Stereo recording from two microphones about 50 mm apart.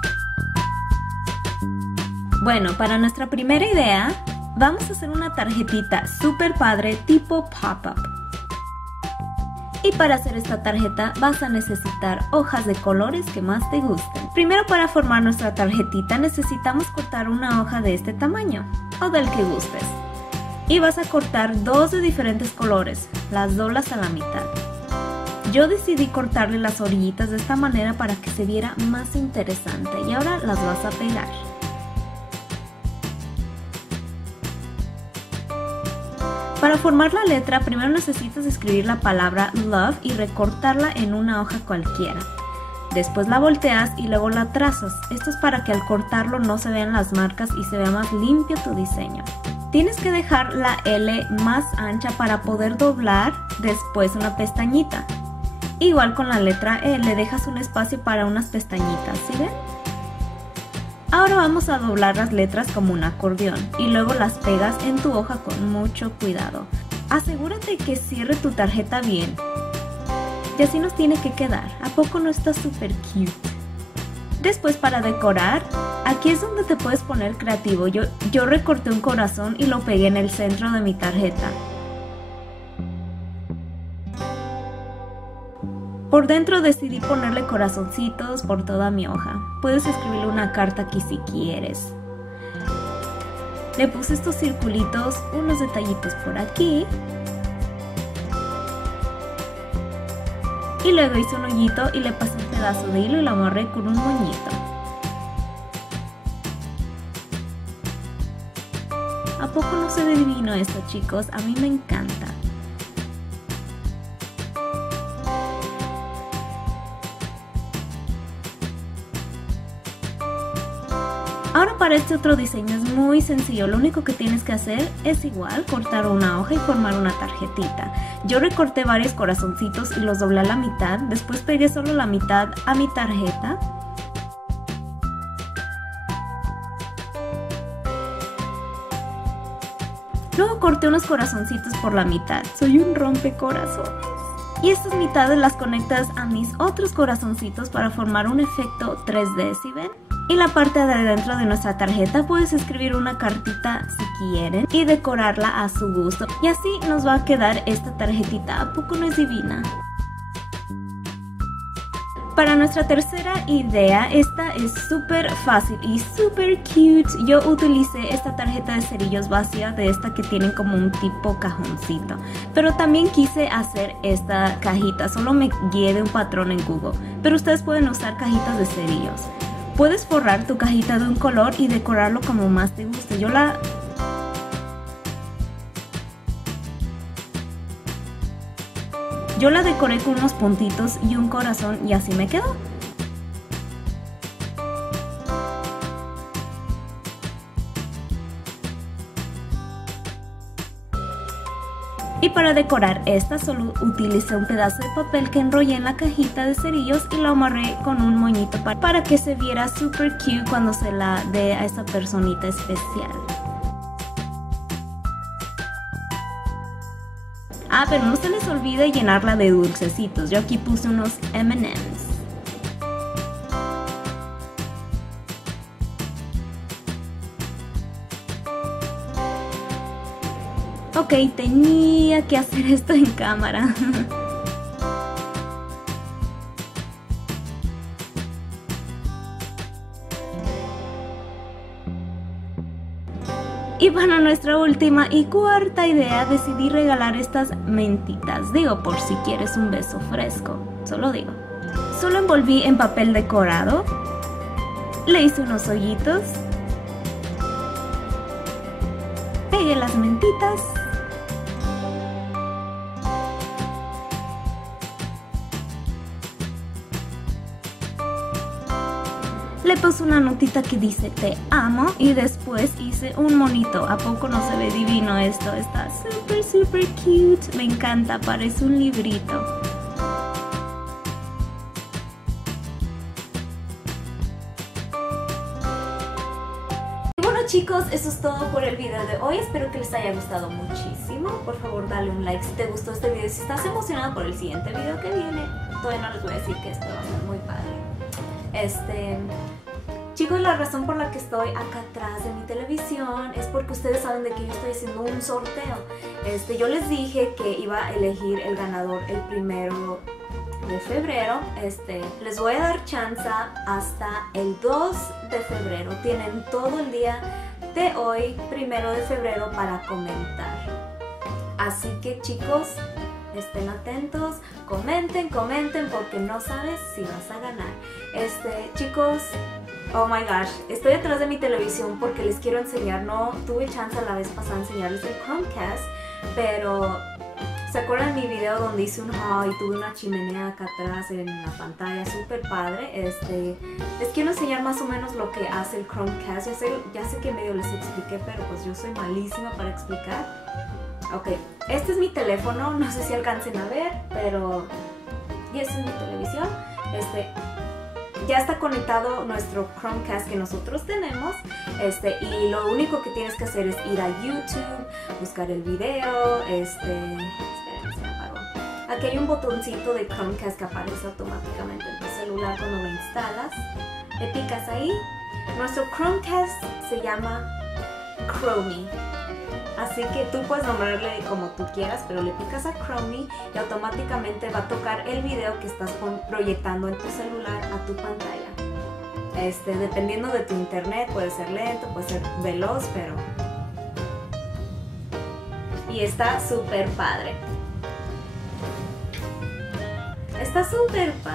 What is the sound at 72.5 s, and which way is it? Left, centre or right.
Speech, centre.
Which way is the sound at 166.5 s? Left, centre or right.
Centre.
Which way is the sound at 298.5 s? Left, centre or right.
Centre.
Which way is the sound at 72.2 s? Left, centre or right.
Centre.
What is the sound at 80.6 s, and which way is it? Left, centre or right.
Speech, left.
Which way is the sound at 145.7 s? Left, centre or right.
Centre.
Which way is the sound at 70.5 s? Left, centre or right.
Centre.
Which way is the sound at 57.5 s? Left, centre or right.
Left.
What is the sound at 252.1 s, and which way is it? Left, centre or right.
Speech, centre.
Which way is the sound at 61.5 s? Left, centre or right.
Left.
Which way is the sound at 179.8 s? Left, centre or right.
Left.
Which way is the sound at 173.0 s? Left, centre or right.
Centre.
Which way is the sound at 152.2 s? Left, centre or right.
Centre.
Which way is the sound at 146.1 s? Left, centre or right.
Centre.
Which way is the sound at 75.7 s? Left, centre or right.
Centre.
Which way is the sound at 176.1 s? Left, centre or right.
Left.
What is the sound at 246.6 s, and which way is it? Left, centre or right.
A woman's voice, centre.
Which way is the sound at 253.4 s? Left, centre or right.
Left.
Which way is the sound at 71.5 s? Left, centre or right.
Centre.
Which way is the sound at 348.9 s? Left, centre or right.
Centre.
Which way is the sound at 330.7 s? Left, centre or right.
Centre.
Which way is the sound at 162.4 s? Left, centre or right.
Centre.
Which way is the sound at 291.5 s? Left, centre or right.
Centre.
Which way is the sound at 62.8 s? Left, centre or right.
Centre.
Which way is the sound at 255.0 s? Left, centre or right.
Left.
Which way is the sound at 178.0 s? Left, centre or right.
Centre.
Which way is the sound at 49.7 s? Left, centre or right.
Centre.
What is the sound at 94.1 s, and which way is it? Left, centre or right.
Speech, left.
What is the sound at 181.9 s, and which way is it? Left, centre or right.
Music, left.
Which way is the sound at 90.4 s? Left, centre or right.
Left.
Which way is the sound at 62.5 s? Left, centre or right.
Centre.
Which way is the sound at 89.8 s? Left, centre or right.
Centre.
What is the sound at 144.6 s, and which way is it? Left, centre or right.
Speech, left.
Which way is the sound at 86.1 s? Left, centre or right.
Left.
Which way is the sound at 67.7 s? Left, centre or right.
Centre.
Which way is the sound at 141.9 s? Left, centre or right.
Left.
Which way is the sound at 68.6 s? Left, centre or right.
Left.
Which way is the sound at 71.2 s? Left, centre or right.
Centre.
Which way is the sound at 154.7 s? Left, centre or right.
Centre.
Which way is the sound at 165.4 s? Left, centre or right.
Left.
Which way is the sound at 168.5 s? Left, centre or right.
Centre.